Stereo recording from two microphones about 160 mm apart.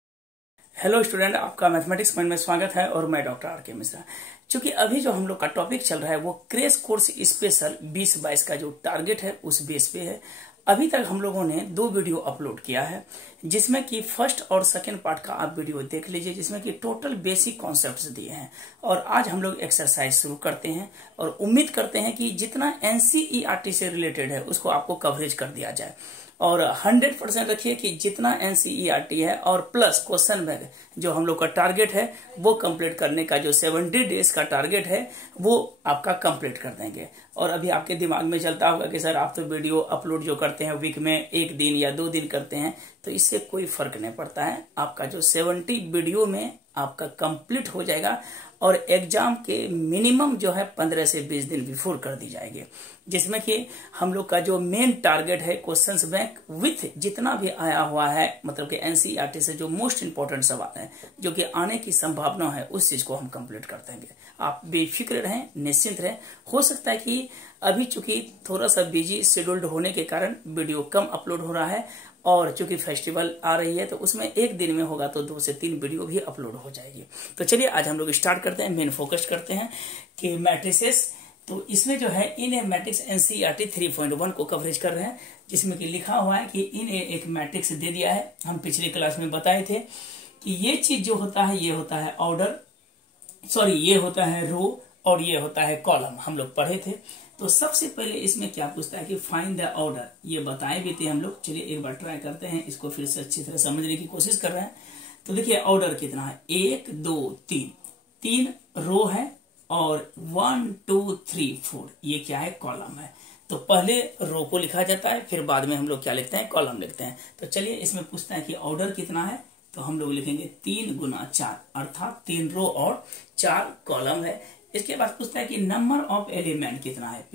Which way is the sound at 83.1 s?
60° left (ahead or behind).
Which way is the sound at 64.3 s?
20° right (ahead or behind).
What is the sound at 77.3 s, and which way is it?
Speech, 5° left (ahead or behind).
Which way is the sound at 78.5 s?
35° left (ahead or behind).